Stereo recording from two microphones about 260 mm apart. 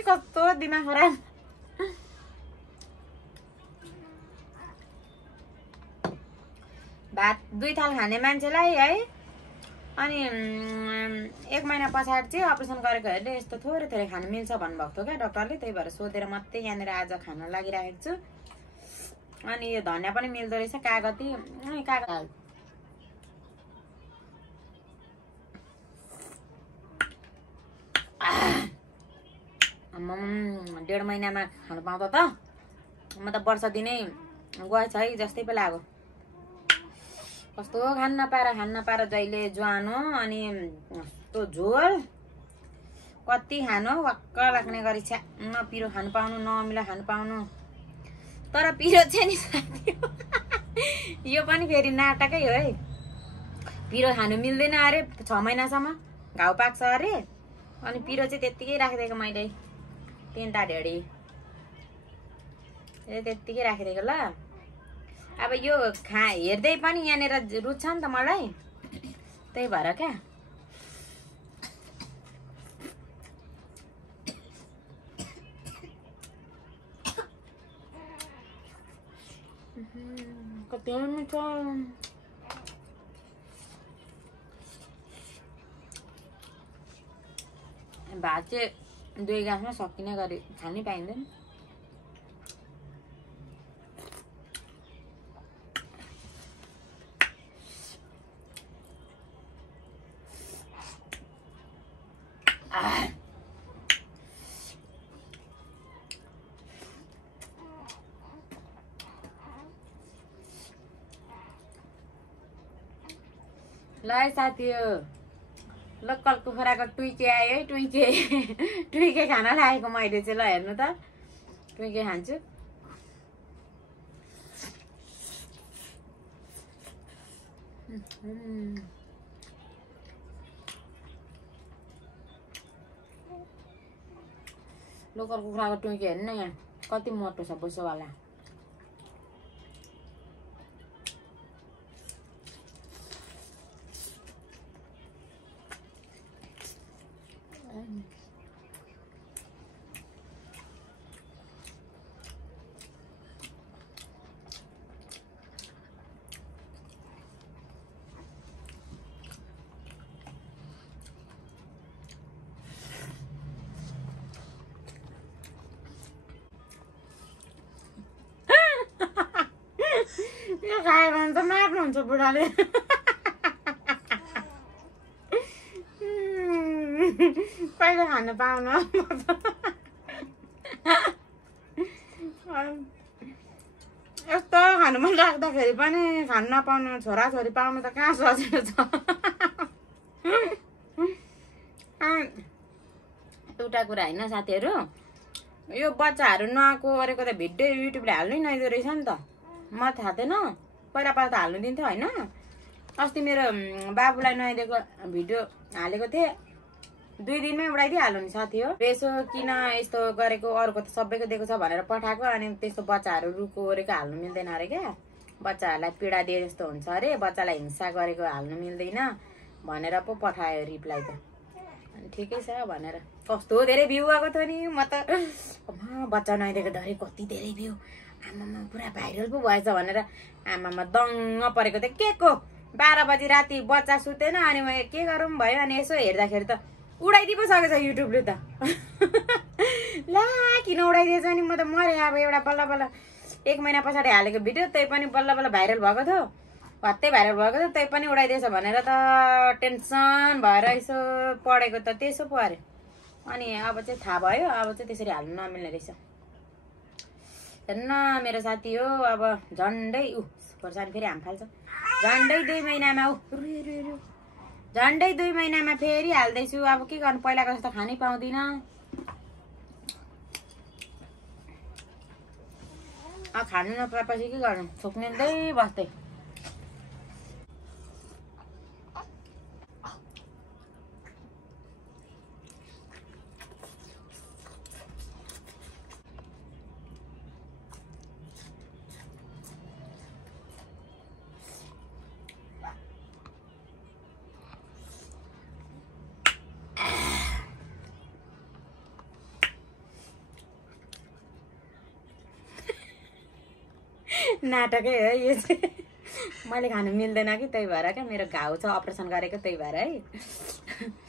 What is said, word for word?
Sabtu di nafaran. भात दुई थाल खाने मान्छेलाई है अनि एक महिना पछाडि चाहिँ अपरेसन गरेकोहरूले यस्तो थोरै थोरै खान मिल्छ भन्नुभएको थियो क्या डाक्टरले। त्यही भएर सोधेर मात्रै यहाँनिर आज खान लागिरहेको छु। अनि यो धनिया पनि मिल्दो रहेछ कागती कागज डेढ महिनामा खानु पाउँदा त म त वर्ष दिनै गएछ है जस्तै पो लाग्यो। कस्तो खान नपाएर खान नपाएर जहिले ज्वानो अनि त्यो झोल कति खानु वाक्क लाग्ने गरी छ्या न पिरो खानु पाउनु न अमिलो खानु पाउनु। तर पिरो चाहिँ नि यो पनि फेरि नाटकै हो है। पिरो खानु मिल्दैन अरे छ महिनासम्म घाउ पाक्छ अरे। अनि पिरो चाहिँ त्यत्तिकै राखिदिएको मैले पेन्टा ढेडी त्यत्तिकै राखिदिएको ल। अब यो खा हेर्दै पनि यहाँनिर रुच्छ नि त मलाई त्यही भएर क्या। कति मिठो भात चाहिँ दुई गाँसमा सकिने गरी खानै पाइँदैन। ल साथी लोकल कुखुराको टुइके आयो है। टुइके टुइके खान लागेको मैले चाहिँ ल हेर्नु त टुइके खान्छु। लोकल कुखुराको टुइके हेर्नु न यहाँ कति मोटो छ बोसोवाला। यो खायो भने त मार्नुहुन्छ बुढाले कहिले खान पाउन यस्तो खानु मन लाग्दाखेरि पनि खान नपाउनु छोराछोरी पाउनु त कहाँ सजिलो छ एउटा कुरा होइन साथीहरू यो बच्चाहरू नआएको गरेको त भिडियो युट्युबले हाल्नै नदिँदो रहेछ नि त म थाहा थिएन पहिला पहिला त हाल्नु दिन्थ्यो होइन अस्ति मेरो बाबुलाई नुहाइदिएको भिडियो हालेको थिएँ दुई दिनमै उडाइदिइहाल्नु नि साथी हो यसो किन यस्तो गरेको अरूको त सबैको दिएको छ भनेर पठाएको अनि त्यस्तो बच्चाहरू रुको गरेको हाल्नु मिल्दैन अरे क्या बच्चाहरूलाई पीडा दिए जस्तो हुन्छ अरे बच्चालाई हिंसा गरेको हाल्नु मिल्दैन भनेर पो पठायो रिप्लाई त अनि ठिकै छ भनेर कस्तो धेरै भ्यू आएको थियो नि म त बच्चा नुहाइदिएको धरी कति धेरै भ्यू आमामा पुरा भाइरल पो भएछ भनेर आमामा दङ्ग परेको थियो के को बाह्र बजी राति बच्चा सुतेन अनि म के गरौँ भयो अनि यसो हेर्दाखेरि त उडाइदिइ पो सकेछ युट्युबले त ला किन उडाइदिएछ नि म त मरे अब एउटा बल्ल बल्ल एक महिना पछाडि हालेको भिडियो त्यही पनि बल्ल बल्ल भाइरल भएको थियो भत्तै भाइरल भएको थियो त्यही पनि उडाइदिएछ भनेर त टेन्सन भएर यसो पढेको त त्यसो पो अरे अनि अब चाहिँ थाहा भयो अब चाहिँ त्यसरी हाल्नु नमिल्ने रहेछ हेर्न मेरो साथी हो अब झन्डै ऊ खोर्सानी फेरि हाम फाल्छ झन्डै दुई महिनामा ऊ झन्डै दुई महिनामा फेरि हाल्दैछु अब के गर्नु पहिलाको जस्तो खानै पाउँदिनँ अब खानु नपाएपछि के गर्नु छोक्नेल्दै बस्दै नाटकै है यो चाहिँ मैले खानु मिल्दैन कि त्यही भएर क्या मेरो घाउ छ अपरेसन गरेको त्यही भएर है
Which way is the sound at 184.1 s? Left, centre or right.
Centre.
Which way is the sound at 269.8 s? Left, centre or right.
Centre.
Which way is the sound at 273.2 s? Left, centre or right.
Centre.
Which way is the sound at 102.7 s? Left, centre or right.
Centre.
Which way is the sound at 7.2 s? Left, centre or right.
Centre.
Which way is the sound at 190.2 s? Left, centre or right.
Centre.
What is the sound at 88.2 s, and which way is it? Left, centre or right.
A woman's voice, centre.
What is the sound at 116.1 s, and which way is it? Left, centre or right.
A woman's voice, centre.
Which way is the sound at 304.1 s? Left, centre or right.
Centre.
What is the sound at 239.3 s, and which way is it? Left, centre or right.
A woman's voice, centre.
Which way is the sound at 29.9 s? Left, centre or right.
Centre.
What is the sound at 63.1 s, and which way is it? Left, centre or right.
A woman's voice, centre.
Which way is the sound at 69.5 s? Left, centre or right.
Centre.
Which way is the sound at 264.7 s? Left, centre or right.
Centre.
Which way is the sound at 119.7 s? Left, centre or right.
Centre.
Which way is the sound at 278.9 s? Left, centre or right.
Centre.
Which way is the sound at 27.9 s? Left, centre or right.
Centre.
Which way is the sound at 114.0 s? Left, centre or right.
Centre.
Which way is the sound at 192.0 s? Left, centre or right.
Centre.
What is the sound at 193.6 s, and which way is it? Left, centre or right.
A woman's voice, centre.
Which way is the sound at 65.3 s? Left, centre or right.
Centre.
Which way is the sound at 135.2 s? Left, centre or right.
Centre.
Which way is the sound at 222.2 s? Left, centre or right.
Centre.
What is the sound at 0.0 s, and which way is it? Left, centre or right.
A woman's voice, centre.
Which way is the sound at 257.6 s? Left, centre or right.
Centre.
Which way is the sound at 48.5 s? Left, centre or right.
Centre.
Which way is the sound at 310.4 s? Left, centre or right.
Centre.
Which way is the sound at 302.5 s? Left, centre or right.
Centre.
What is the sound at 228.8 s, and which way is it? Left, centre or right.
A woman's voice, centre.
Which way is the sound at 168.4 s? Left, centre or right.
Centre.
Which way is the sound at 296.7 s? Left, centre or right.
Centre.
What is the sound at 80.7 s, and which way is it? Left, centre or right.
A woman's voice, centre.